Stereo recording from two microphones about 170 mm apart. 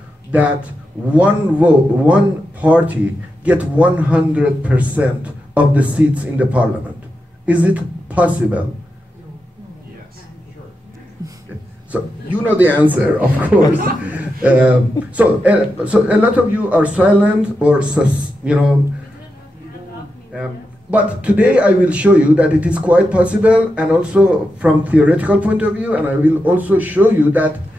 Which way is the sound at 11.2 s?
20° right (ahead or behind).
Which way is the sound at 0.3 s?
10° right (ahead or behind).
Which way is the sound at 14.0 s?
10° right (ahead or behind).